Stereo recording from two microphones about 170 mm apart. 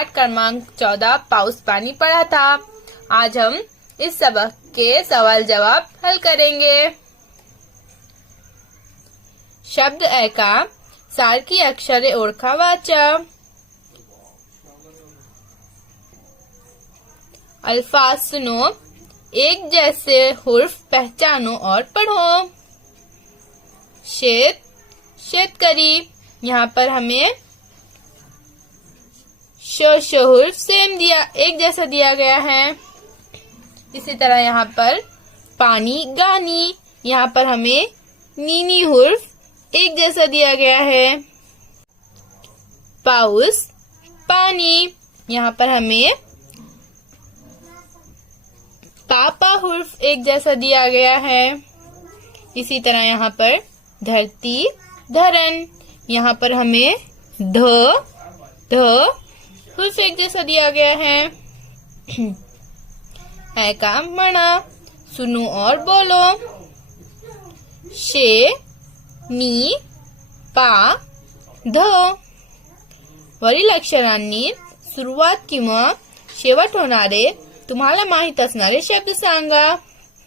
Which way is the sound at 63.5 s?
35° left (ahead or behind).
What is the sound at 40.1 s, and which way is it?
A woman's voice, 40° left (ahead or behind).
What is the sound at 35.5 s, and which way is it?
A woman's voice, 35° left (ahead or behind).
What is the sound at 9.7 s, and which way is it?
A woman's voice, 30° left (ahead or behind).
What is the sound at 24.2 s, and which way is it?
A woman's voice, 35° left (ahead or behind).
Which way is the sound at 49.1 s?
50° left (ahead or behind).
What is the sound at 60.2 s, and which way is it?
A woman's voice, 35° left (ahead or behind).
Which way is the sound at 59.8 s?
40° left (ahead or behind).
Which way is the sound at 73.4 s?
40° left (ahead or behind).